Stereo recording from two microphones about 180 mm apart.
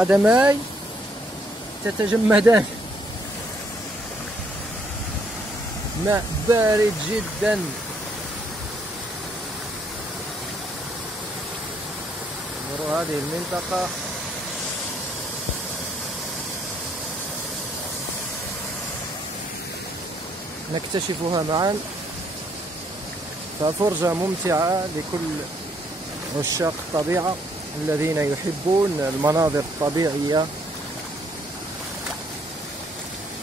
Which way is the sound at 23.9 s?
15° right (ahead or behind).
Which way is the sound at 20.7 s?
25° right (ahead or behind).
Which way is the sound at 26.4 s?
20° right (ahead or behind).